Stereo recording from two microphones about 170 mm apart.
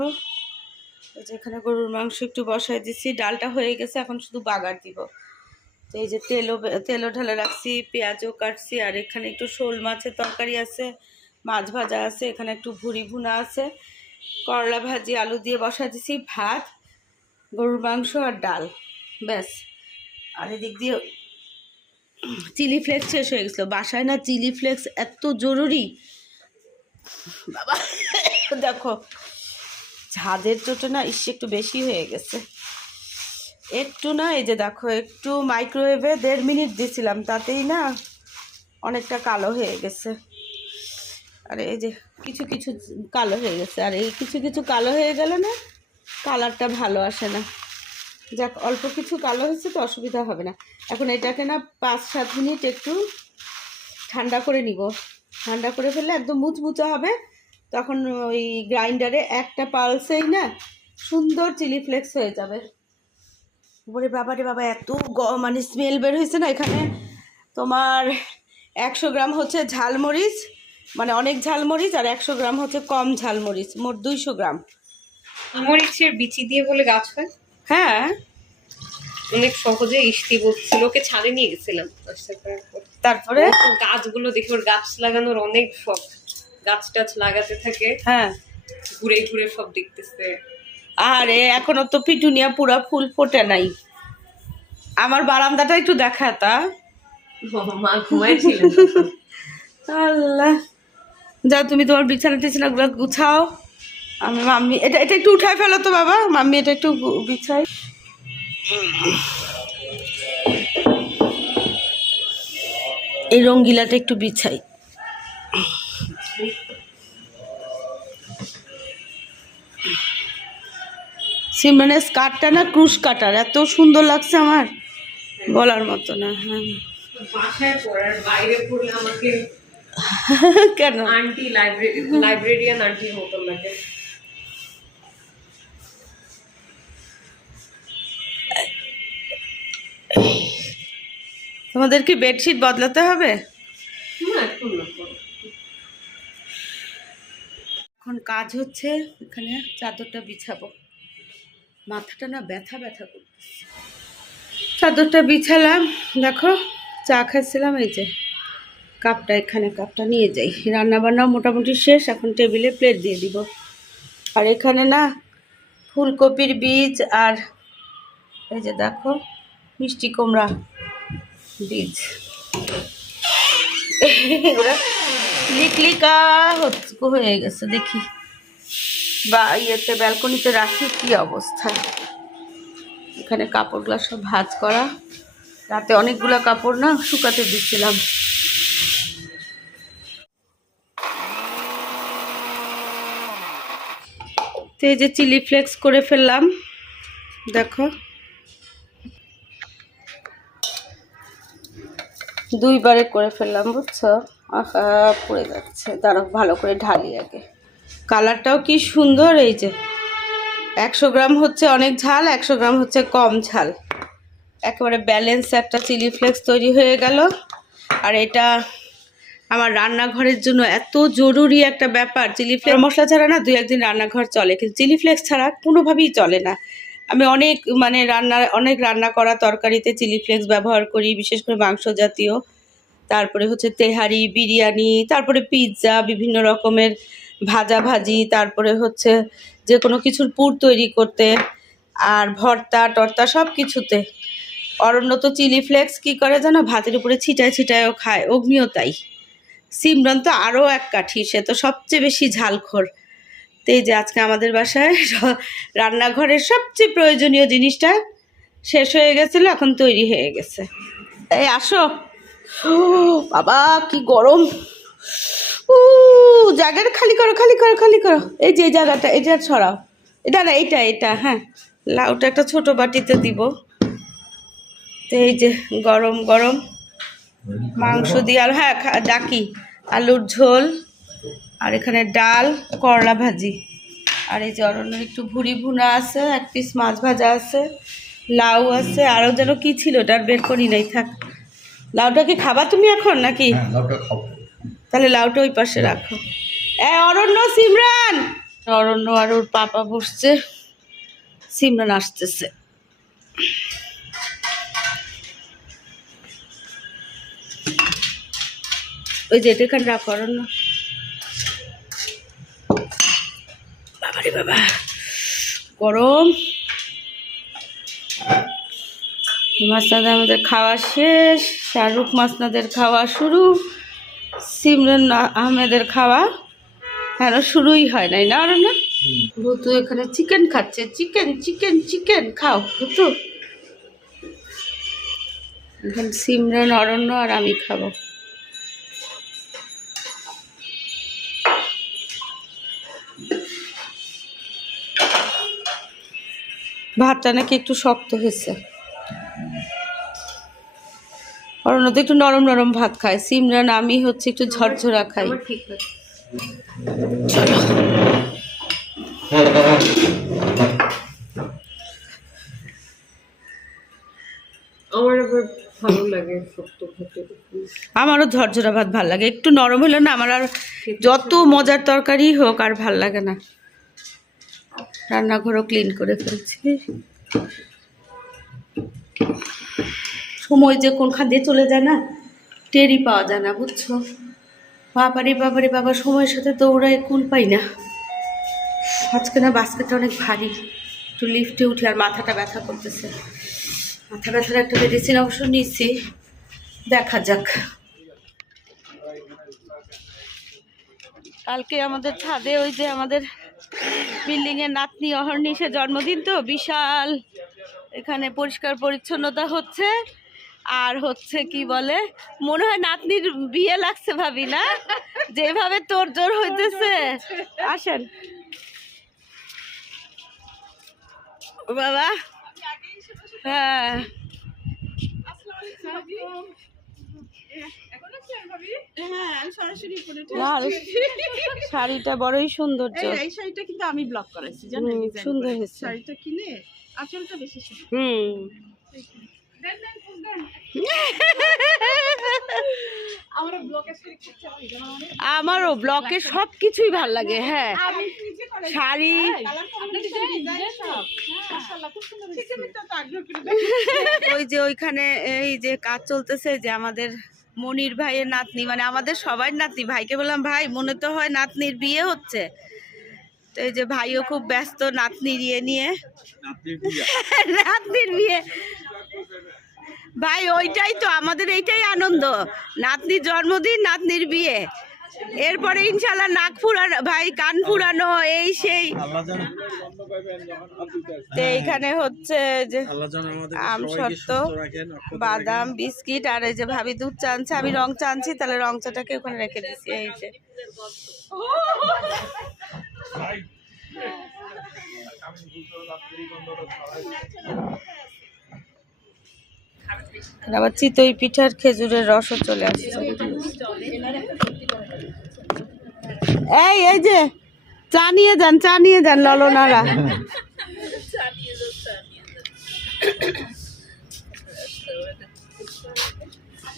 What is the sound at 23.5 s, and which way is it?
Speech, 20° right (ahead or behind).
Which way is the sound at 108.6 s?
10° right (ahead or behind).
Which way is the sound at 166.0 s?
Centre (ahead or behind).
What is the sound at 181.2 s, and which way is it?
Speech, 15° left (ahead or behind).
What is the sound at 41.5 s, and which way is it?
Speech, centre (ahead or behind).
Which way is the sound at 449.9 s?
30° right (ahead or behind).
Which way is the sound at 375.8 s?
5° right (ahead or behind).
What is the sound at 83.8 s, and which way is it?
Speech, 50° right (ahead or behind).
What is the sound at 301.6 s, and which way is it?
A woman's voice, centre (ahead or behind).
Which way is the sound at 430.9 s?
65° right (ahead or behind).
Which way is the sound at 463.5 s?
Centre (ahead or behind).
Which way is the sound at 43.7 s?
75° left (ahead or behind).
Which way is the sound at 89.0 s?
45° right (ahead or behind).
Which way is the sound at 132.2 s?
50° right (ahead or behind).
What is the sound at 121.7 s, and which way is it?
Speech, 15° right (ahead or behind).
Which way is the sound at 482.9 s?
65° right (ahead or behind).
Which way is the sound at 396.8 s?
15° right (ahead or behind).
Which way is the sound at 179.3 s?
5° left (ahead or behind).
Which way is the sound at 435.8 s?
15° right (ahead or behind).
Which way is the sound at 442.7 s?
15° left (ahead or behind).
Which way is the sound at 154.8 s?
5° left (ahead or behind).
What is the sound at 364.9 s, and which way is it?
A woman's voice, centre (ahead or behind).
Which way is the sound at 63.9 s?
25° left (ahead or behind).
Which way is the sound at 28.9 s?
10° right (ahead or behind).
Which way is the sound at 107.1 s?
15° right (ahead or behind).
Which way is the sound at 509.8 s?
65° left (ahead or behind).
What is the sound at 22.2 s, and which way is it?
A woman's voice, centre (ahead or behind).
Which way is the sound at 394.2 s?
10° right (ahead or behind).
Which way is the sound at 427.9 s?
15° left (ahead or behind).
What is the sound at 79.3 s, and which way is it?
Speech, 45° right (ahead or behind).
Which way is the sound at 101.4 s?
Centre (ahead or behind).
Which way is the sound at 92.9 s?
5° right (ahead or behind).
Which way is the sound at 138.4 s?
20° right (ahead or behind).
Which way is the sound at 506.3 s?
30° left (ahead or behind).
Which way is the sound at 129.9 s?
20° right (ahead or behind).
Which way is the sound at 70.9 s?
10° right (ahead or behind).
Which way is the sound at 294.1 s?
50° right (ahead or behind).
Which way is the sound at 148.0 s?
5° left (ahead or behind).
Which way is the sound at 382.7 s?
5° left (ahead or behind).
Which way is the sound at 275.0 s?
10° right (ahead or behind).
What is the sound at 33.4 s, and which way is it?
Speech, 5° right (ahead or behind).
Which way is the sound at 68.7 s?
10° left (ahead or behind).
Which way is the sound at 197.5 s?
5° left (ahead or behind).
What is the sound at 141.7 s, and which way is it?
Speech, 10° left (ahead or behind).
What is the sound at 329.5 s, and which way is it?
Speech, centre (ahead or behind).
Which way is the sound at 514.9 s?
60° left (ahead or behind).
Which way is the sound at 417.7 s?
15° right (ahead or behind).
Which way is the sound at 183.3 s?
5° left (ahead or behind).